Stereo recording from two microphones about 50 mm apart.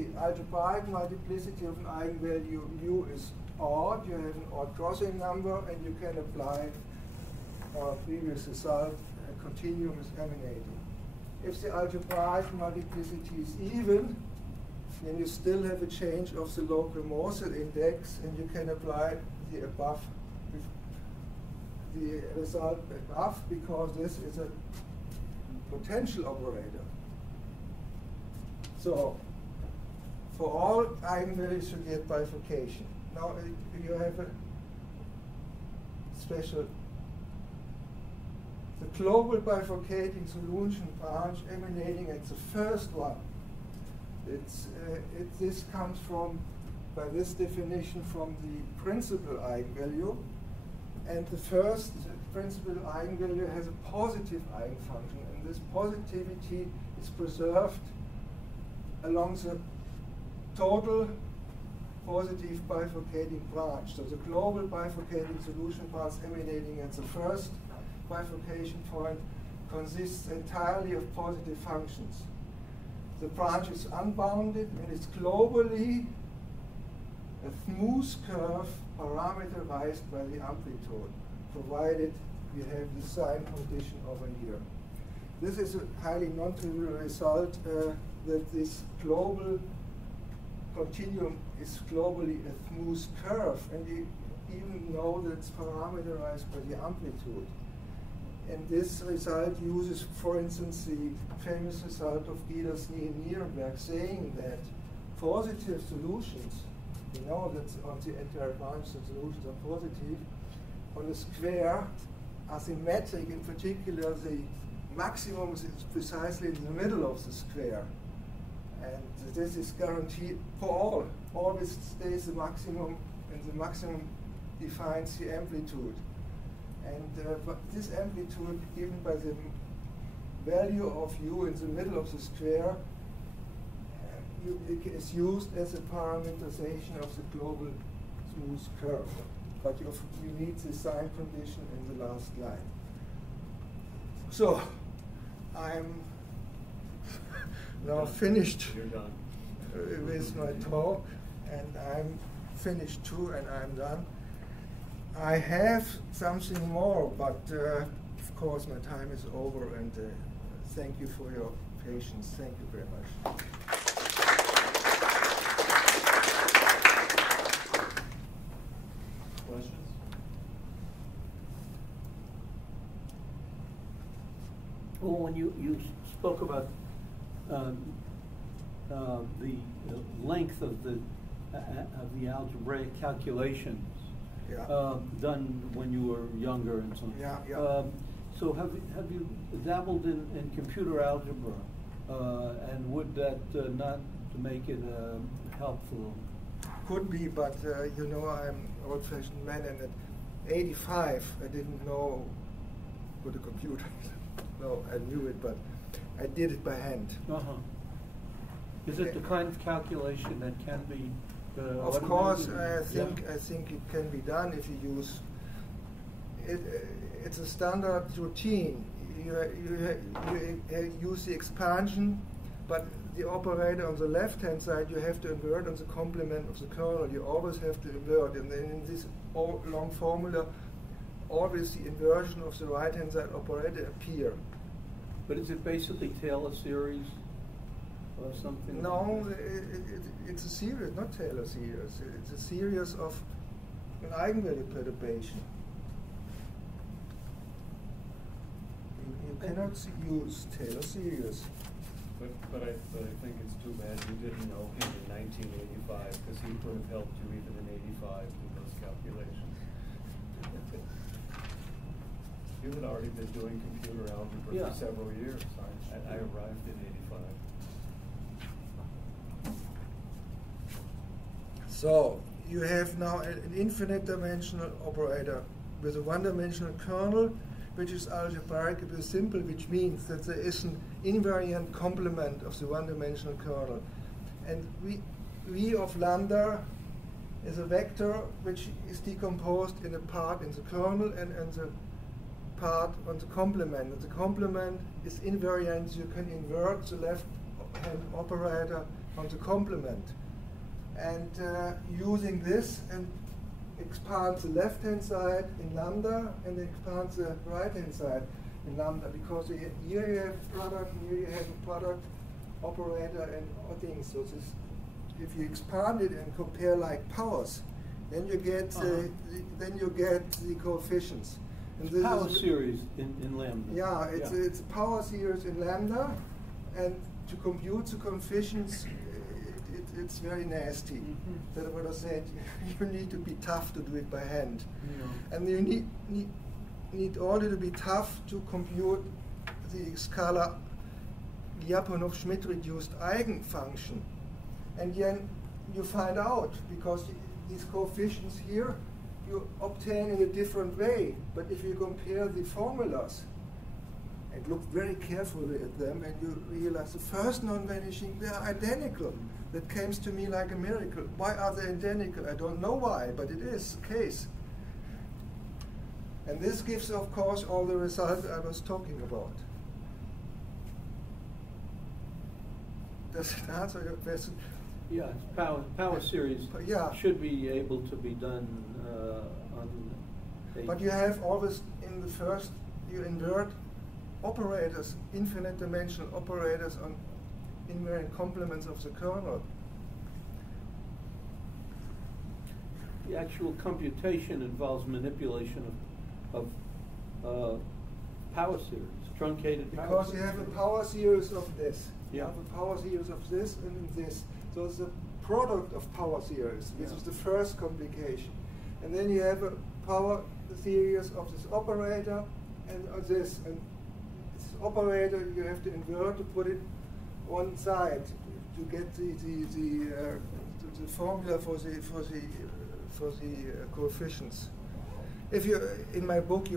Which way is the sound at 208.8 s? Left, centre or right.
Right.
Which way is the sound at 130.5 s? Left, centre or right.
Centre.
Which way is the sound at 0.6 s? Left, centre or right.
Right.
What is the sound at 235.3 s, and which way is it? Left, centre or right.
Speech, right.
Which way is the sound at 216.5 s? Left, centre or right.
Left.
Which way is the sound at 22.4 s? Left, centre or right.
Centre.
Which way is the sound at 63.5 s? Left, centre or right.
Centre.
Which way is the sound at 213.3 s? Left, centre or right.
Left.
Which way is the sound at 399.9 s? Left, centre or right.
Centre.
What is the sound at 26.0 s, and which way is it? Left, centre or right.
A man's voice, right.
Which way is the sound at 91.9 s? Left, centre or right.
Centre.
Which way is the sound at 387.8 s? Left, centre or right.
Centre.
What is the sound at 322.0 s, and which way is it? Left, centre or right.
A man's voice, right.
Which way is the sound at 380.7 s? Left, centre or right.
Centre.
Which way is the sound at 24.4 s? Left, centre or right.
Centre.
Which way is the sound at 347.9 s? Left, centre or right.
Centre.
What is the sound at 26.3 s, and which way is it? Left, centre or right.
Speech, centre.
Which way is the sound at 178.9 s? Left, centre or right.
Right.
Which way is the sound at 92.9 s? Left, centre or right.
Centre.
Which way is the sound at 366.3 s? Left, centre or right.
Centre.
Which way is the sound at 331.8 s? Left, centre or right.
Centre.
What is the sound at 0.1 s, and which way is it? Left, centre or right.
Speech, centre.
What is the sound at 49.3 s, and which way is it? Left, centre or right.
A man's voice, centre.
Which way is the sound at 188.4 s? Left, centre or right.
Right.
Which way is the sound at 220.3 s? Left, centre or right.
Left.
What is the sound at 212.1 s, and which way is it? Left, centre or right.
Speech, left.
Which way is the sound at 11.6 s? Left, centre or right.
Centre.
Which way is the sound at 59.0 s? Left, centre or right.
Centre.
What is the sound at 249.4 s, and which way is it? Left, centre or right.
Speech, centre.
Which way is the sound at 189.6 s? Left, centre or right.
Right.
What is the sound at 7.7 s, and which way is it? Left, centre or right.
Speech, left.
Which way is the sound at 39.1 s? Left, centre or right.
Centre.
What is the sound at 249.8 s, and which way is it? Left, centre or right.
Speech, centre.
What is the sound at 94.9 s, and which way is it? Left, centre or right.
Speech, centre.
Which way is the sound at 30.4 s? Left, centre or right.
Centre.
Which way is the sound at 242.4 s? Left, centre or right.
Left.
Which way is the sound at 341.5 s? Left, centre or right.
Centre.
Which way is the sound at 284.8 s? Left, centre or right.
Centre.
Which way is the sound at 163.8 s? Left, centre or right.
Centre.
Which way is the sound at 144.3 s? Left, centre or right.
Centre.